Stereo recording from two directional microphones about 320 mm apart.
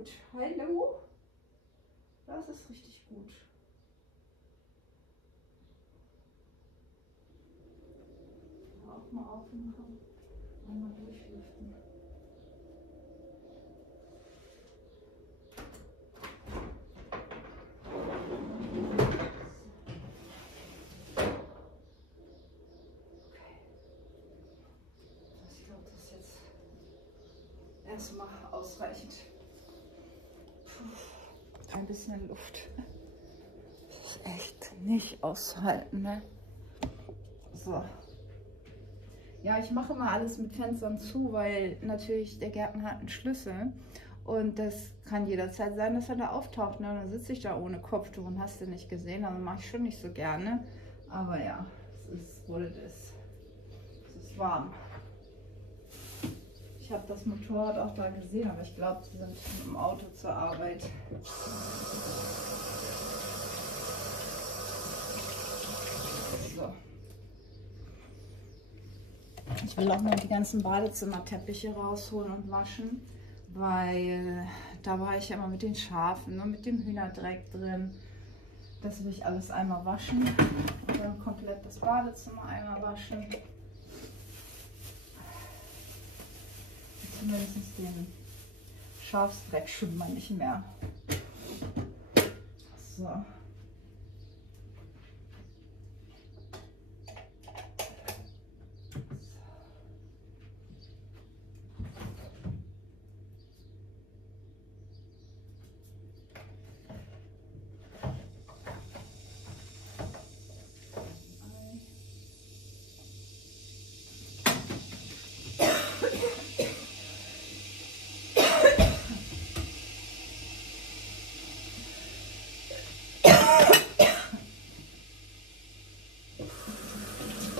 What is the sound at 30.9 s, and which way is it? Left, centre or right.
Wheeze, right.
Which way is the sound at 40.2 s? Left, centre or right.
Centre.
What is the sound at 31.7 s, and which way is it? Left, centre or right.
A woman's voice, right.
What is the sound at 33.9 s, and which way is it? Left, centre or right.
Speech, centre.